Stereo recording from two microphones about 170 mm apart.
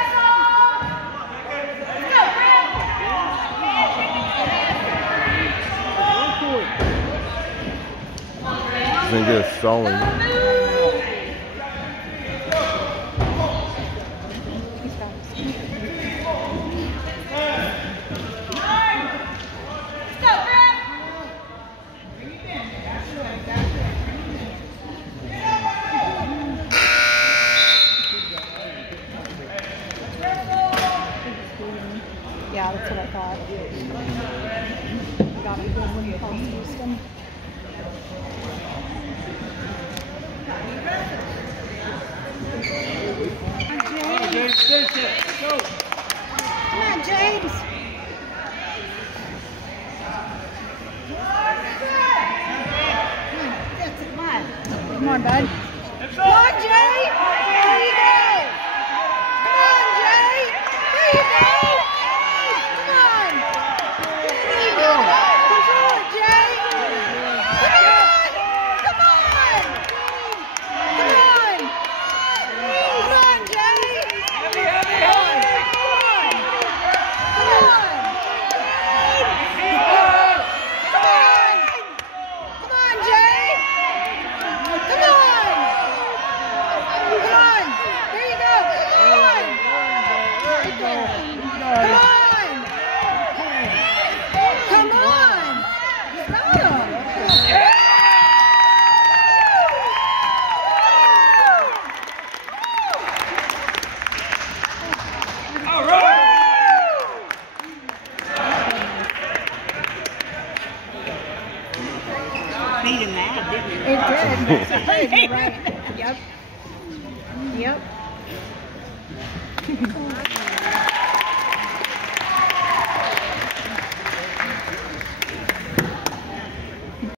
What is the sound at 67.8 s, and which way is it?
Run, 55° left (ahead or behind).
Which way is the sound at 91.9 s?
60° left (ahead or behind).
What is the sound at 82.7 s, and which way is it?
Children playing, 60° left (ahead or behind).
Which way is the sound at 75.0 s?
50° left (ahead or behind).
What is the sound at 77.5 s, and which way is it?
Crowd, 55° left (ahead or behind).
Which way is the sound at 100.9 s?
60° left (ahead or behind).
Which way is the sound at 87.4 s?
55° left (ahead or behind).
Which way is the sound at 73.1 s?
55° left (ahead or behind).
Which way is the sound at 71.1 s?
60° left (ahead or behind).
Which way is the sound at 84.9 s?
55° left (ahead or behind).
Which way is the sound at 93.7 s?
25° left (ahead or behind).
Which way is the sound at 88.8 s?
60° left (ahead or behind).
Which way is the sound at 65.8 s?
60° left (ahead or behind).